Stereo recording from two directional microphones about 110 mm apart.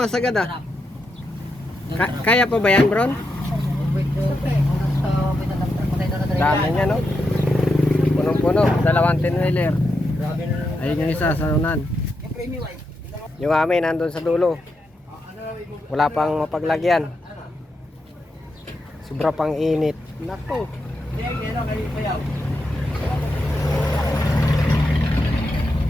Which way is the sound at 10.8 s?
15° left (ahead or behind).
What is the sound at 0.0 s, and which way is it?
Speech, 5° left (ahead or behind).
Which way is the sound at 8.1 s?
10° left (ahead or behind).